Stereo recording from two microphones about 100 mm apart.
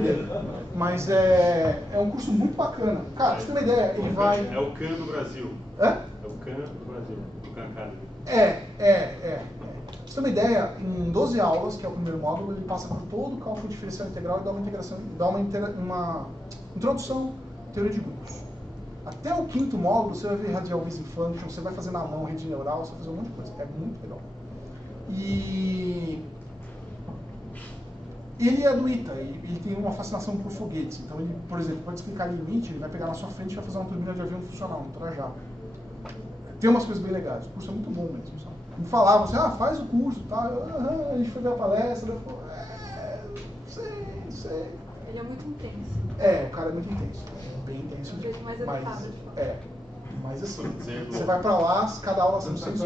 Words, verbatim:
Mas é, é um curso muito bacana. Cara, pra você ter uma ideia, ele vai... É o Khan do Brasil. Hã? É o Khan do Brasil, do Khan Academy. É, é, é. Pra você ter uma ideia, em doze aulas, que é o primeiro módulo, ele passa por todo o cálculo diferencial integral e dá uma integração, dá uma, intera uma introdução à teoria de grupos. Até o quinto módulo, você vai ver radial Weising function, você vai fazer na mão rede neural, você vai fazer um monte de coisa. É muito legal. E... ele é do I T A, ele, ele tem uma fascinação por foguetes. Então, ele, por exemplo, pode explicar limite, ele vai pegar na sua frente e vai fazer uma turbina de avião funcional, um trajar. Tem umas coisas bem legais. O curso é muito bom mesmo. Sabe? Me falavam assim, ah, faz o curso, tá? Ah, a gente foi ver a palestra, eu falei, é, sei, sei. Ele é muito intenso. É, o cara é muito intenso. É bem intenso. É um jeito mais educado de falar. É, mas assim, você vai pra lá, cada aula são cento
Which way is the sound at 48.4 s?
35° right (ahead or behind).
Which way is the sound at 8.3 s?
30° right (ahead or behind).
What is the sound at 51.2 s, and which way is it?
Speech, 30° right (ahead or behind).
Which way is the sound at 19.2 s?
30° right (ahead or behind).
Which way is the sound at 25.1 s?
30° right (ahead or behind).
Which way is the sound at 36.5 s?
30° right (ahead or behind).